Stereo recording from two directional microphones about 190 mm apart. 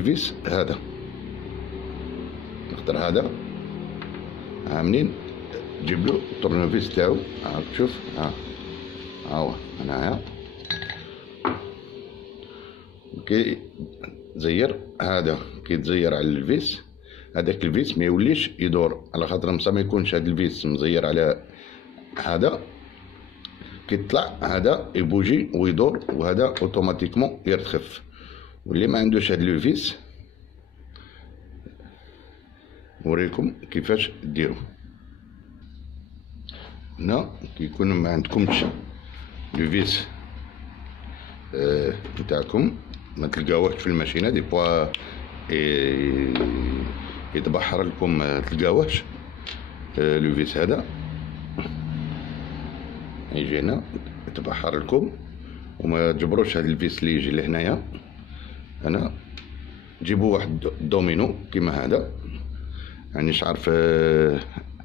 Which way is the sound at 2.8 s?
35° left (ahead or behind).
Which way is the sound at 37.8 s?
55° left (ahead or behind).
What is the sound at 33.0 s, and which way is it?
Speech, 45° left (ahead or behind).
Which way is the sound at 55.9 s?
50° left (ahead or behind).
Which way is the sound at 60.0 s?
40° left (ahead or behind).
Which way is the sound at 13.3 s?
35° left (ahead or behind).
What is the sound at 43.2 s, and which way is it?
Speech, 55° left (ahead or behind).